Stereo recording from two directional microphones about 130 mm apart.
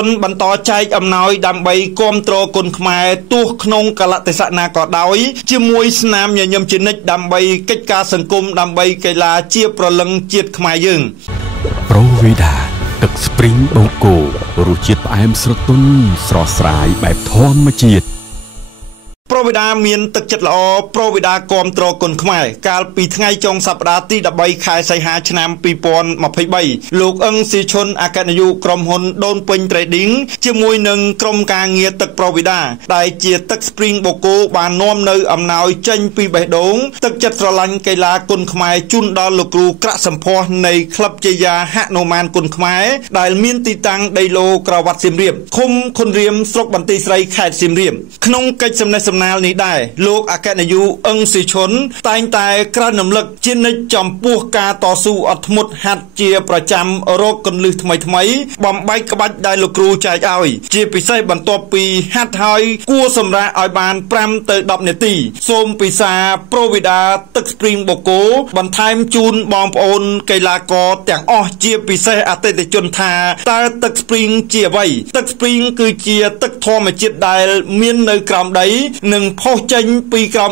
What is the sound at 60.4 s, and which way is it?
Speech, 30° right (ahead or behind).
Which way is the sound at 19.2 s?
25° right (ahead or behind).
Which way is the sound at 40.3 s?
25° right (ahead or behind).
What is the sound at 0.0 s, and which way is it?
A man's voice, 10° right (ahead or behind).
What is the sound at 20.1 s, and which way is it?
Speech, 20° right (ahead or behind).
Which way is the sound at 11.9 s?
Centre (ahead or behind).